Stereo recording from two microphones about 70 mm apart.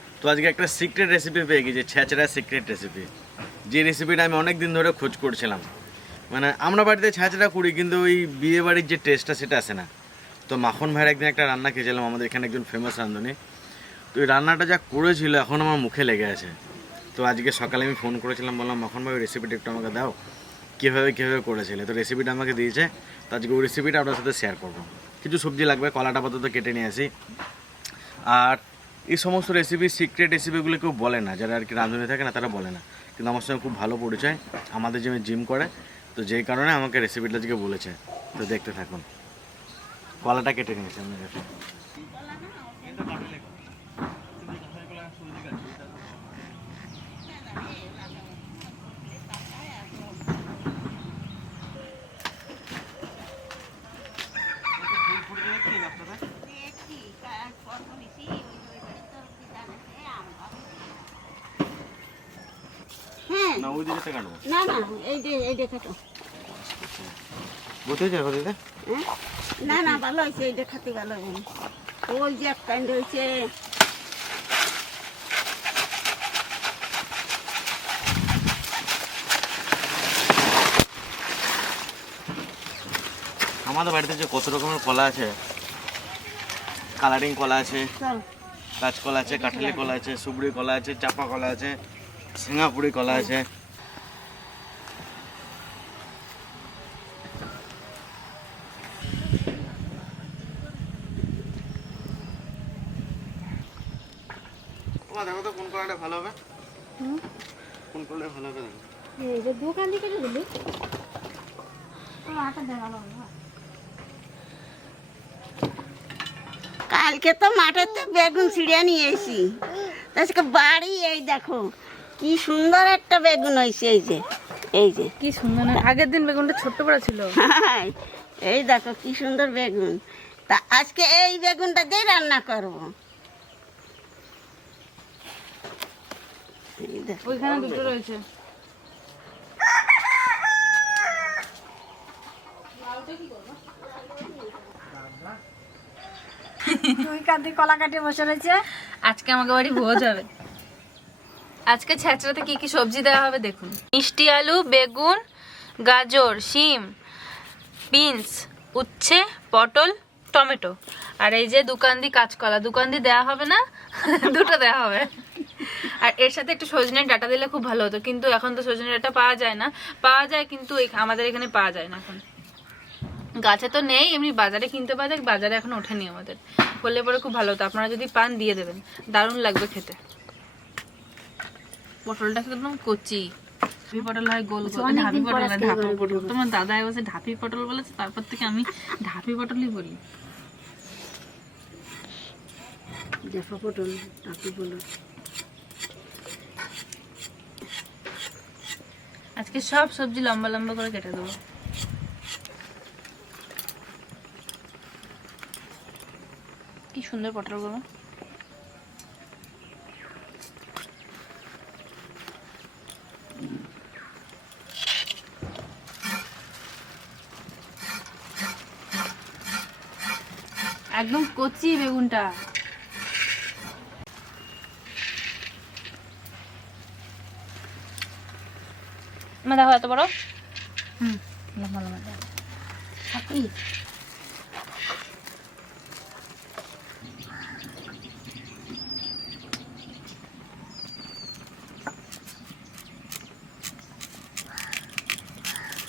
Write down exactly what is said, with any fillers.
তো আজকে একটা সিক্রেট রেসিপি পেয়ে গেছি, ছেঁচড়া সিক্রেট রেসিপি, যে রেসিপিটা আমি অনেক দিন ধরে খোঁজ করছিলাম। মানে আমরা বাড়িতে ছেঁচড়া করি, কিন্তু ওই বিয়ে বাড়ির যে টেস্টটা সেটা আসে না। তো মাখন ভাইয়ের একদিন একটা রান্না খেয়েছিলাম, আমাদের এখানে একজন ফেমাস রাঁধুনি। তো ওই রান্নাটা যা করেছিল এখন আমার মুখে লেগে আছে। তো আজকে সকালে আমি ফোন করেছিলাম, বললাম মাখন ভাই ওই রেসিপিটা একটু আমাকে দাও, কীভাবে কীভাবে করেছিলে। তো রেসিপিটা আমাকে দিয়েছে, তো আজকে ওই রেসিপিটা আপনার সাথে শেয়ার করবো। কিছু সবজি লাগবে, কলাটা আপাতত কেটে নিয়ে আসি। আর এই সমস্ত রেসিপি সিক্রেট রেসিপিগুলো কেউ বলে না, যারা আর কি রাঁধুনি থাকে না তারা বলে না, কিন্তু আমার সঙ্গে খুব ভালো পরিচয়, আমাদের জিমে জিম করে, তো যেই কারণে আমাকে রেসিপিটা আজকে বলেছে। তো দেখতে থাকুন। কলাটা কেটে নিয়েছি আমি কাছে। না ওই দিকে কাটবো না, না এই যে এই যে কাটো বতে যাও দিদা। না না ভালো হইছে, এই যে খেতে ভালো হইছে। ওই যে কাণ্ড হইছে, আমাদের বাড়িতে যে কত রকমের কলা আছে, কালারিং কলা আছে, কাঁচকলা আছে, কাঁঠালি কলা আছে, সুবড়ি কলা আছে, চাপা কলা আছে, সিঙ্গাপুরি কলা আছে। দেখো তো কোন কলাটা ভালো হবে, কোন কলাটা ভালো হবে দেখো। এই যে দোকান থেকে দিবি তো আটা দেখালো। কালকে তো মাঠেতে বেগুন ছিঁড়ে নিয়ে এসি, আজকে বাড়ি এই দেখো কি সুন্দর একটা বেগুন হয়েছে। এই যে এই যে কি সুন্দর, আগের দিন বেগুনটা ছোট্ট বড় ছিল। হ্যাঁ এই দেখো কি সুন্দর বেগুন। তা আজকে এই বেগুনটা দিয়ে রান্না করব। ওইখানে দুটো রয়েছে। তুই কাঁদি কলা কাটে বসে রয়েছে। আজকে আমাকে বাড়ি ভোজ হবে। আজকে ছেঁচড়াতে কি কি সবজি দেওয়া হবে দেখুন। মিষ্টি আলু, বেগুন, গাজর, শিম, বিনস, উচ্ছে, পটল, টমেটো, আর এই যে দুকান্দি কাঁচকলা। দুকান্দি দেওয়া হবে না, দুটো দেওয়া হবে। আর এর সাথে একটু সজনের ডাঁটা দিলে খুব ভালো হতো, কিন্তু এখন তো সজনের ডাঁটা পাওয়া যায় না। পাওয়া যায় কিন্তু আমাদের এখানে পাওয়া যায় না, এখন গাছে তো নেই, এমনি বাজারে কিনতে পাওয়া যায়, বাজারে এখন ওঠেনি আমাদের। বললে পরে খুব ভালো হতো, আপনারা যদি পান দিয়ে দেবেন, দারুণ লাগবে খেতে। পটলটা একদম কচি, ঢাপি পটল হয় গোল গোল, ঢাপি পটল না ঢাপা পটল। তোমার দাদা বলছে ঢাপি পটল বলেছে, তারপর থেকে আমি ঢাপি পটলই বলি। ঢাপা পটল, ঢাপি পটল। আজকে সব সবজি লম্বা লম্বা করে কেটে দেবো। কি সুন্দর পটলগুলো। একদম কচি বেগুনটা। দেখো এত বড়। হুম লম্বা লম্বা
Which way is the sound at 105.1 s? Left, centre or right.
Centre.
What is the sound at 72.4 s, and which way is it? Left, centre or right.
Speech, right.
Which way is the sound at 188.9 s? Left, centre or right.
Centre.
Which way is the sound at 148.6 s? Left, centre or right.
Centre.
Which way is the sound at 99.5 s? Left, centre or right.
Right.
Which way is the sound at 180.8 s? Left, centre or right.
Centre.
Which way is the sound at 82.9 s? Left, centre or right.
Left.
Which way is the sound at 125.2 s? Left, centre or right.
Right.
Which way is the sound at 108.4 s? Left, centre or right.
Centre.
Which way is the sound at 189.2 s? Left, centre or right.
Centre.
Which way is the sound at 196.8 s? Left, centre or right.
Centre.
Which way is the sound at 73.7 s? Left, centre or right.
Centre.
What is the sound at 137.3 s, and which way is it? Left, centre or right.
Speech, right.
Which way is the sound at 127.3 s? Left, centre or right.
Left.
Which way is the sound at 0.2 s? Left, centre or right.
Centre.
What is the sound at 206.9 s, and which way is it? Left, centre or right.
Speech, centre.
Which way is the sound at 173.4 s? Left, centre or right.
Centre.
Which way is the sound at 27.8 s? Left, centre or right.
Centre.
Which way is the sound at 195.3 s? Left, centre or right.
Centre.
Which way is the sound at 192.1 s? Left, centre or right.
Centre.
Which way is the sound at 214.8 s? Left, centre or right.
Centre.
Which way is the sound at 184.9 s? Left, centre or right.
Right.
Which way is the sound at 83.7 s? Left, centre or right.
Centre.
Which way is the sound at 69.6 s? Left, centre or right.
Right.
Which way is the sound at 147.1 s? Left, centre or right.
Left.